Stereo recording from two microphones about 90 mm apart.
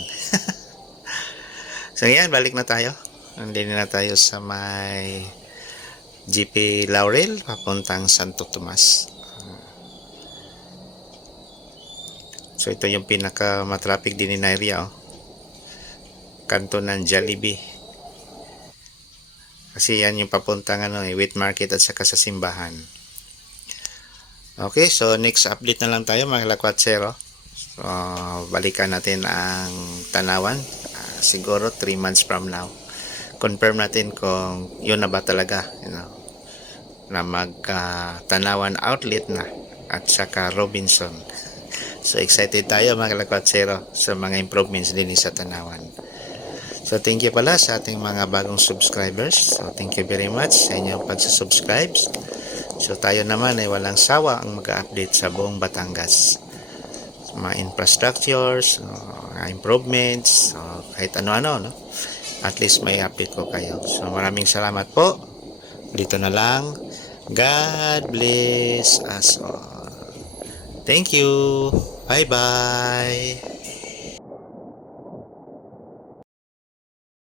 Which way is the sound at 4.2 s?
50° left (ahead or behind).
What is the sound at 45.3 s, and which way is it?
Speech, 30° left (ahead or behind).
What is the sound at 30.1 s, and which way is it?
Speech, 30° left (ahead or behind).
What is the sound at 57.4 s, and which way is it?
Speech, 35° left (ahead or behind).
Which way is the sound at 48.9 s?
40° left (ahead or behind).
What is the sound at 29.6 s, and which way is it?
Speech, 15° left (ahead or behind).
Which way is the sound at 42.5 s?
50° left (ahead or behind).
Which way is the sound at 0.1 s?
35° left (ahead or behind).